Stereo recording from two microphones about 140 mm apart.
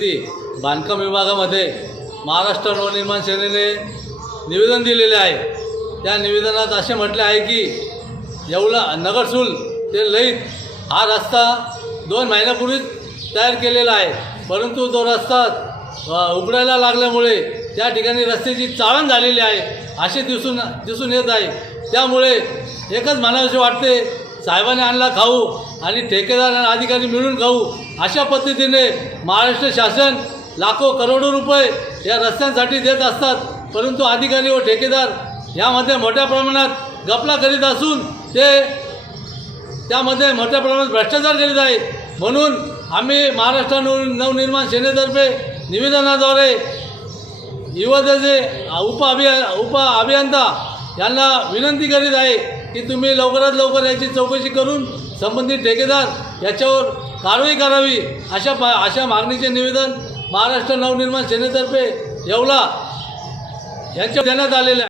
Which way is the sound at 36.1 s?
35° left (ahead or behind).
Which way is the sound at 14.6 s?
35° left (ahead or behind).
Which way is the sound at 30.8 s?
35° left (ahead or behind).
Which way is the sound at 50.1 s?
35° left (ahead or behind).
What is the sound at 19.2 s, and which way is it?
A man's voice, 35° left (ahead or behind).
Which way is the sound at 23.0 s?
35° left (ahead or behind).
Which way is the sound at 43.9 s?
35° left (ahead or behind).